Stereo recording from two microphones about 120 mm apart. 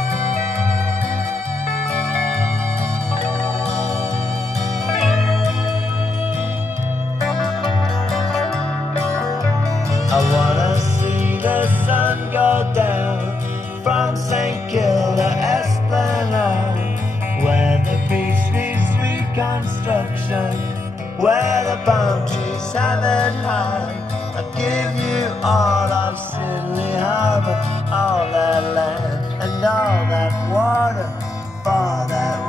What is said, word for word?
I wanna see the sun go down from Saint Kilda Esplanade, where the beach needs reconstruction, where the palm trees have it high. I'll give you all of Sydney Harbour, all that land and all that water for that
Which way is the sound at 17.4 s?
10° right (ahead or behind).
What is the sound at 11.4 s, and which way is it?
Music, 15° right (ahead or behind).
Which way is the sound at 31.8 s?
30° left (ahead or behind).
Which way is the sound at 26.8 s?
55° left (ahead or behind).